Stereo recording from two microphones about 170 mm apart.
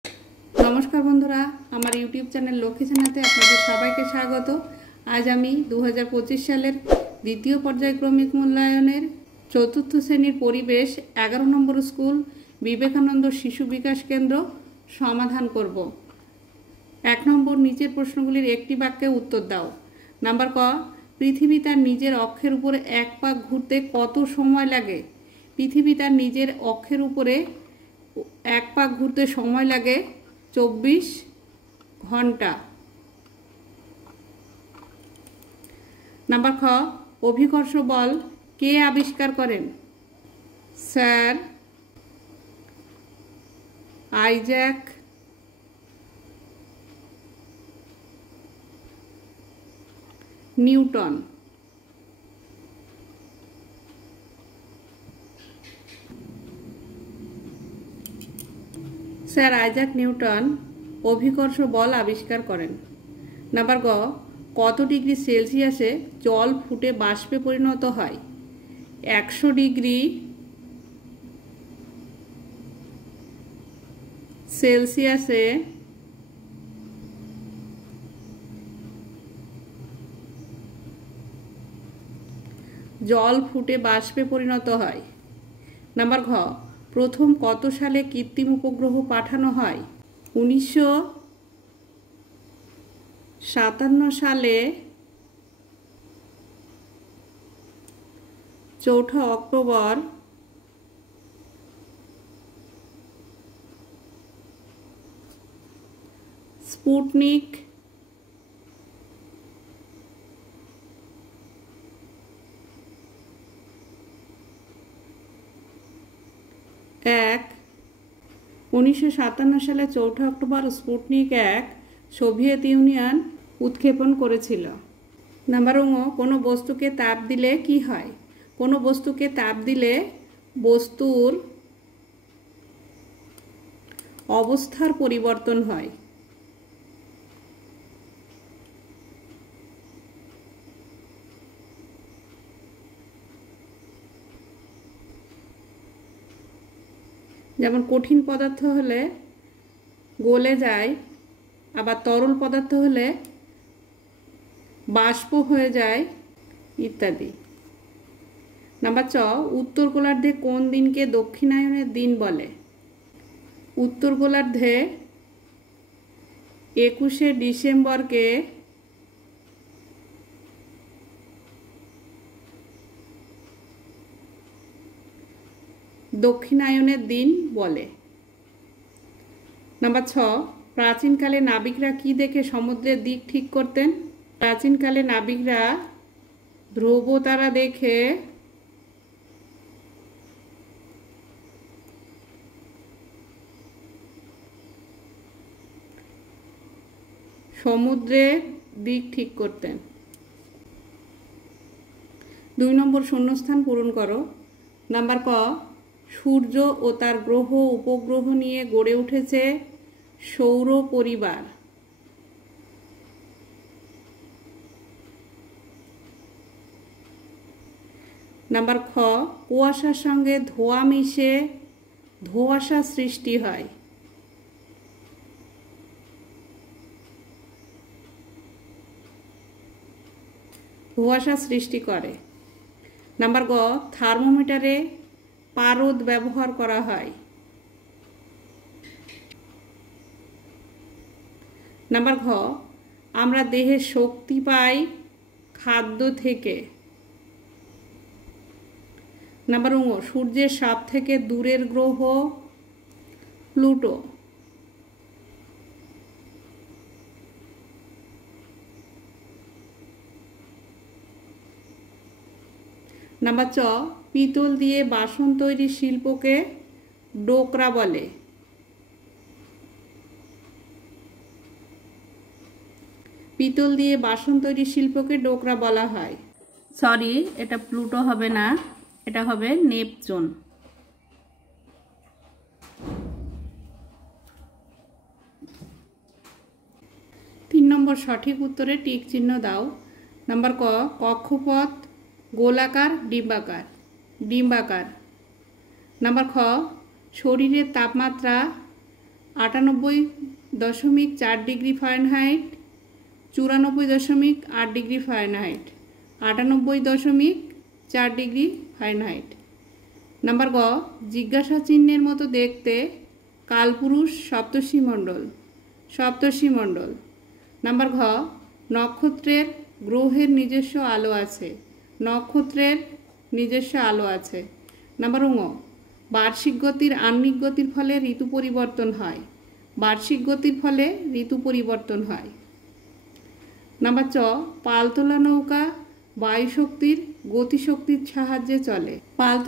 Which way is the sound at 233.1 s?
50° right (ahead or behind).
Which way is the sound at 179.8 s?
55° right (ahead or behind).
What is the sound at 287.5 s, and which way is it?
A woman's voice, 60° right (ahead or behind).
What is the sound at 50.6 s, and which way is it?
A woman's voice, 55° right (ahead or behind).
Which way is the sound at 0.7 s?
55° right (ahead or behind).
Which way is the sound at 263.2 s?
50° right (ahead or behind).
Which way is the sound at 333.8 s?
60° right (ahead or behind).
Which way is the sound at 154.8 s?
50° right (ahead or behind).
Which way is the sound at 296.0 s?
60° right (ahead or behind).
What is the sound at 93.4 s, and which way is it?
A woman's voice, 50° right (ahead or behind).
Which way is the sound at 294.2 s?
60° right (ahead or behind).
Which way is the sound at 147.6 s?
55° right (ahead or behind).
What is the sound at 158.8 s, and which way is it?
Speech, 55° right (ahead or behind).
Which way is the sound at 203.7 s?
50° right (ahead or behind).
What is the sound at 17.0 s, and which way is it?
A woman's voice, 60° right (ahead or behind).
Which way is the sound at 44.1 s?
60° right (ahead or behind).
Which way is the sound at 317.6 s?
60° right (ahead or behind).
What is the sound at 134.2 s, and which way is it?
Speech, 55° right (ahead or behind).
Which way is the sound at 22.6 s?
55° right (ahead or behind).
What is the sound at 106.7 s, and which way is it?
Speech, 50° right (ahead or behind).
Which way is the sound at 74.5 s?
55° right (ahead or behind).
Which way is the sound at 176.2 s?
55° right (ahead or behind).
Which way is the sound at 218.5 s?
55° right (ahead or behind).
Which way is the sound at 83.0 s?
60° right (ahead or behind).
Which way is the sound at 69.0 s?
55° right (ahead or behind).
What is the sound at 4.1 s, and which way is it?
A woman's voice, 60° right (ahead or behind).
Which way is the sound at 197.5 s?
55° right (ahead or behind).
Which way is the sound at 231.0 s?
55° right (ahead or behind).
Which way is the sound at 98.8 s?
50° right (ahead or behind).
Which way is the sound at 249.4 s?
50° right (ahead or behind).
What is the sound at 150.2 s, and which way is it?
Speech, 55° right (ahead or behind).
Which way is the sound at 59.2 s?
55° right (ahead or behind).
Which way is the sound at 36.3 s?
60° right (ahead or behind).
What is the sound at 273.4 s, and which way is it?
Speech, 50° right (ahead or behind).